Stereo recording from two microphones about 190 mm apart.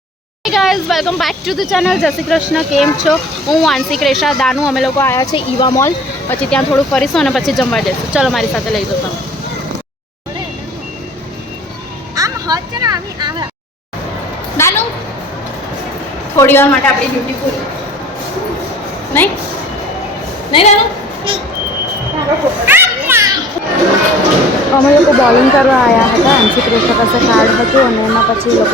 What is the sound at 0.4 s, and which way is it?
Speech, centre (ahead or behind).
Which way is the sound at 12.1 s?
20° right (ahead or behind).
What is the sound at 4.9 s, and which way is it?
Speech, 15° left (ahead or behind).